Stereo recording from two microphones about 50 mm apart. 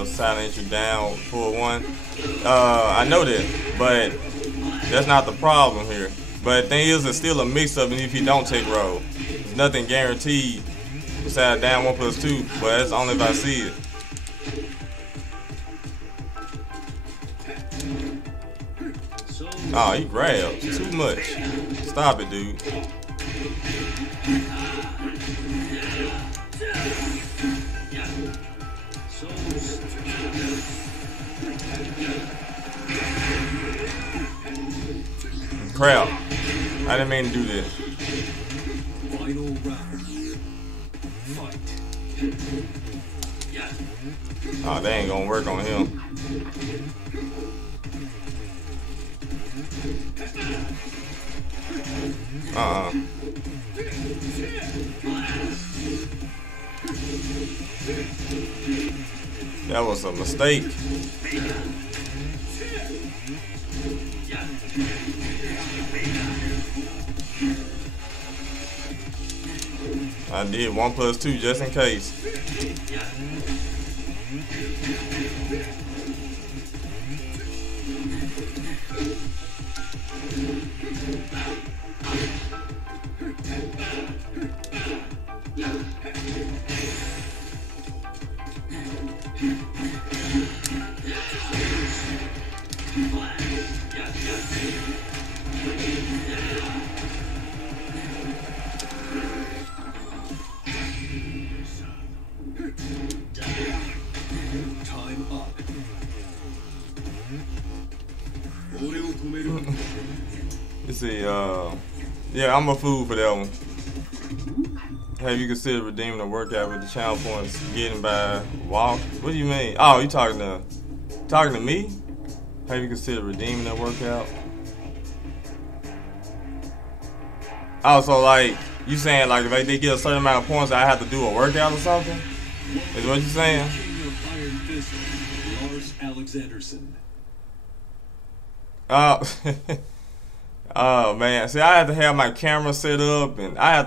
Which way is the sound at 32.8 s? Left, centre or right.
Centre.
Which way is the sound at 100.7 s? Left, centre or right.
Centre.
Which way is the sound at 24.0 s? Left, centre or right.
Centre.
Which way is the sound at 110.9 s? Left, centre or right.
Centre.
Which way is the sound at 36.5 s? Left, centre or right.
Centre.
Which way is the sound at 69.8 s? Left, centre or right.
Centre.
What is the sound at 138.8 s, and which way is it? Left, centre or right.
Speech, centre.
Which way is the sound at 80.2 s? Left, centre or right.
Centre.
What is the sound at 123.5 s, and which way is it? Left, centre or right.
Speech, centre.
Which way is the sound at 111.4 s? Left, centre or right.
Centre.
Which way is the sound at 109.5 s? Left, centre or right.
Centre.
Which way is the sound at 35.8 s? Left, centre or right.
Centre.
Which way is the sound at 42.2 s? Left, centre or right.
Centre.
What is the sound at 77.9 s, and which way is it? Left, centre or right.
Music, centre.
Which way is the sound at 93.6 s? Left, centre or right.
Centre.